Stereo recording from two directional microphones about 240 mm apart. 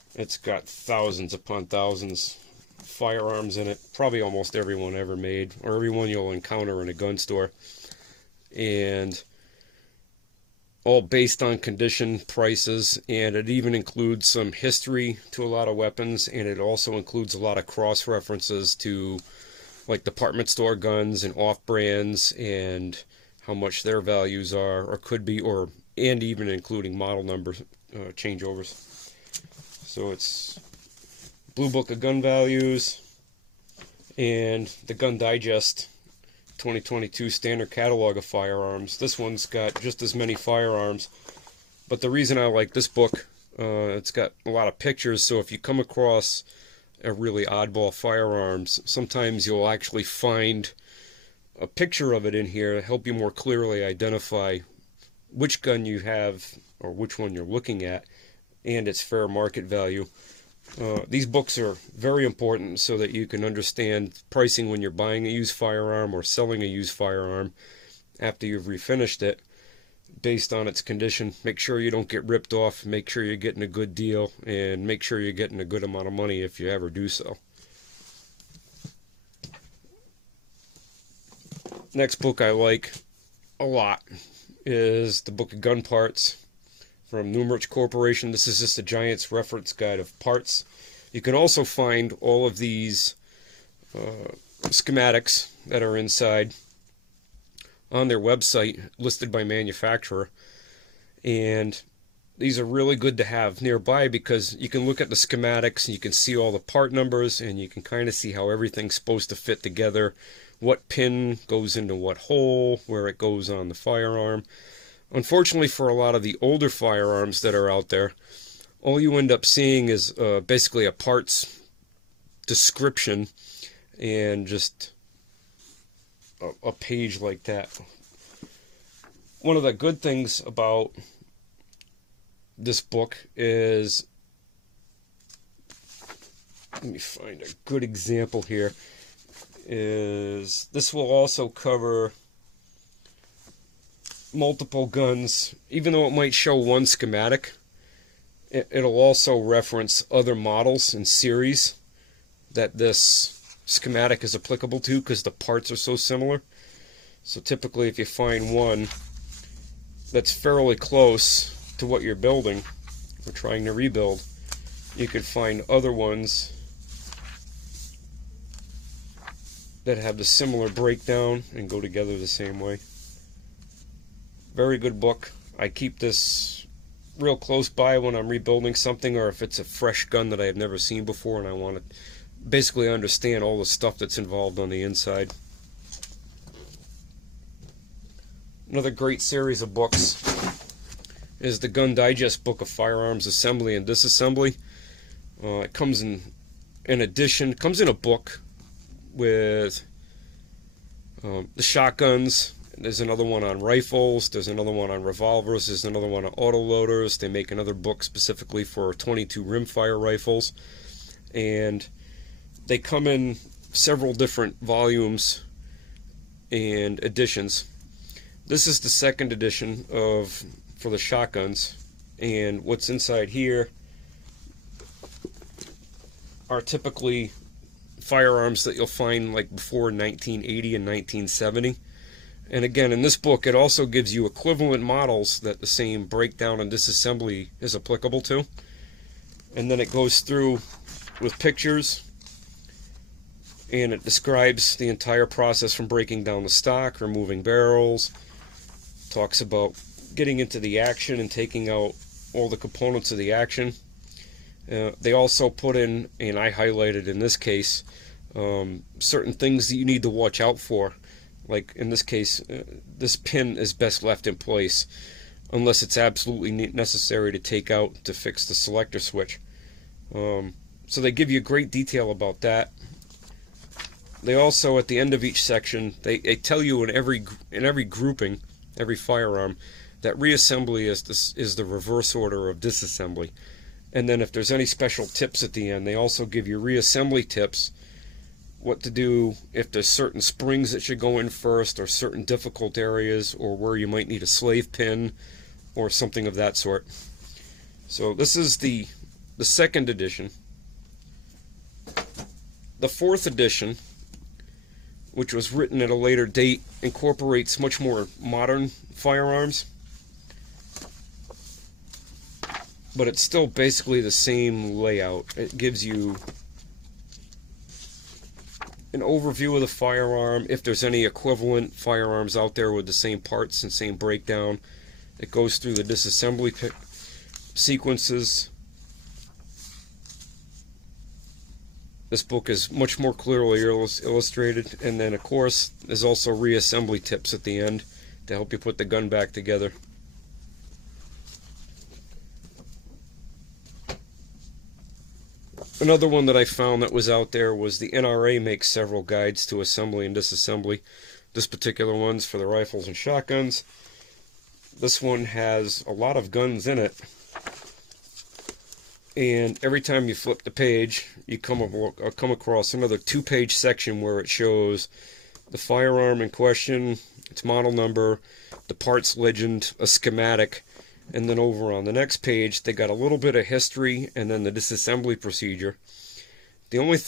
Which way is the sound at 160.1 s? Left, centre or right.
Left.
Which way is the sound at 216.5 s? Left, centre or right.
Left.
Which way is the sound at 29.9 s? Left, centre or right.
Left.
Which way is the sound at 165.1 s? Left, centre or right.
Left.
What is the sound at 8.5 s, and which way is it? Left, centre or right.
Speech, left.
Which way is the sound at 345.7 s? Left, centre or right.
Left.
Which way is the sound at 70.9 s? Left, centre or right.
Left.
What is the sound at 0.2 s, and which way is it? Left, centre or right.
Speech, left.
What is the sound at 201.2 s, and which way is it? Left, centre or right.
Speech, left.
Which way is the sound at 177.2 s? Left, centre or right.
Left.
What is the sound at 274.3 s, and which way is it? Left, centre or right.
Speech, left.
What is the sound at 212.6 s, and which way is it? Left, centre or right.
Speech, left.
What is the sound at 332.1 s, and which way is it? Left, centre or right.
Speech, left.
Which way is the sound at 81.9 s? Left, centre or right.
Left.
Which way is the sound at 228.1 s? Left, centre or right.
Left.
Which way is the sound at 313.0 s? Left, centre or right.
Left.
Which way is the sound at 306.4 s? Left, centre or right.
Left.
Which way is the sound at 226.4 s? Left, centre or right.
Left.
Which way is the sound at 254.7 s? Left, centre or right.
Left.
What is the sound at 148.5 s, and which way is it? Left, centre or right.
Speech, left.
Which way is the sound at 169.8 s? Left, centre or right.
Left.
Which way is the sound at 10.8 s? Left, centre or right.
Left.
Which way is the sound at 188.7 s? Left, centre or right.
Left.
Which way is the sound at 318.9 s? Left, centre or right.
Left.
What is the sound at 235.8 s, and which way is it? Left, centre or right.
Speech, left.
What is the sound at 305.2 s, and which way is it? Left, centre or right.
Speech, left.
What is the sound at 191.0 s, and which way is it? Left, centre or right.
Speech, left.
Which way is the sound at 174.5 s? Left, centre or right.
Left.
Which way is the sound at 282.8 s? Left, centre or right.
Left.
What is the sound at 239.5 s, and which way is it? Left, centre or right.
Speech, left.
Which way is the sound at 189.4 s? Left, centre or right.
Centre.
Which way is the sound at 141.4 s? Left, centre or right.
Left.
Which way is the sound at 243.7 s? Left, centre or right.
Left.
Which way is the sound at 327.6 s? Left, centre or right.
Left.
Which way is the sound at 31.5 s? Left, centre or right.
Left.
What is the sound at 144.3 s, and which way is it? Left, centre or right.
Speech, left.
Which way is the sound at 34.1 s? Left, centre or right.
Left.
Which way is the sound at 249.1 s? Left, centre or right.
Left.